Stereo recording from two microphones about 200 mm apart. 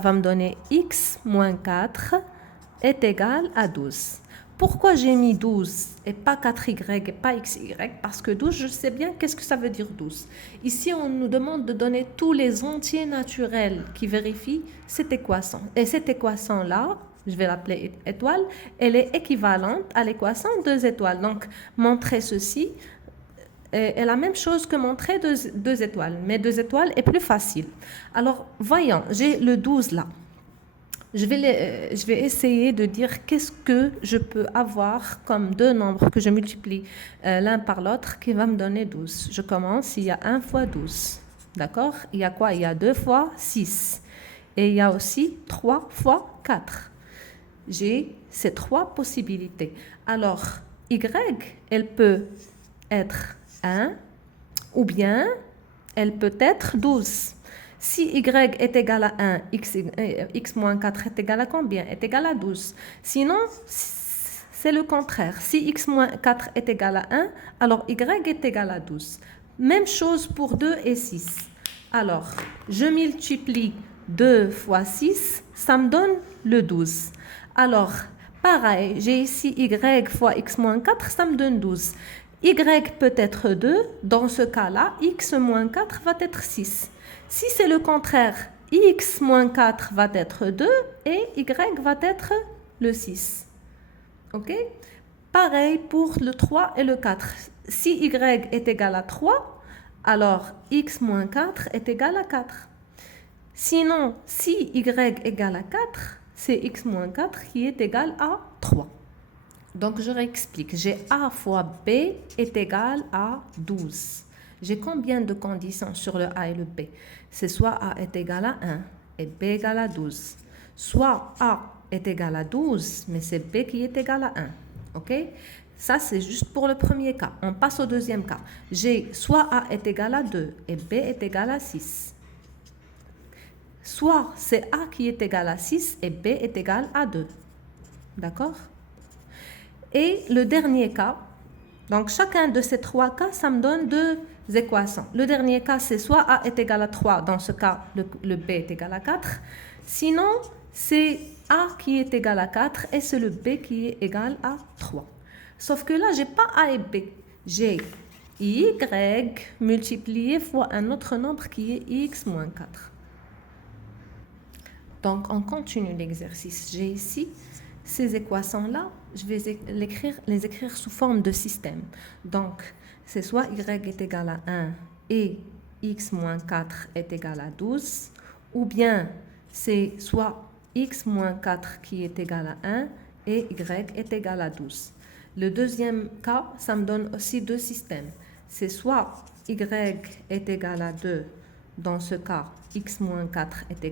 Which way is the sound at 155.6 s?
50° right (ahead or behind).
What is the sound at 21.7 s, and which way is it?
A woman's voice, 50° right (ahead or behind).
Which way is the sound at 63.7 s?
50° right (ahead or behind).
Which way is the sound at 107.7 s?
50° right (ahead or behind).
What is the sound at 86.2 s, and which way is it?
A woman's voice, 55° right (ahead or behind).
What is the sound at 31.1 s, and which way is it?
A woman's voice, 45° right (ahead or behind).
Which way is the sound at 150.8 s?
50° right (ahead or behind).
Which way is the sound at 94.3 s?
50° right (ahead or behind).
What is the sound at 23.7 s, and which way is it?
A woman's voice, 50° right (ahead or behind).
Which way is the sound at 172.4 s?
55° right (ahead or behind).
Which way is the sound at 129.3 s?
55° right (ahead or behind).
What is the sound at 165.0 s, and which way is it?
Speech, 45° right (ahead or behind).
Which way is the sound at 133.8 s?
50° right (ahead or behind).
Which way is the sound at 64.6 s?
50° right (ahead or behind).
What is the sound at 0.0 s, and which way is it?
A woman's voice, 50° right (ahead or behind).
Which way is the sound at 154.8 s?
50° right (ahead or behind).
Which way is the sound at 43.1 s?
50° right (ahead or behind).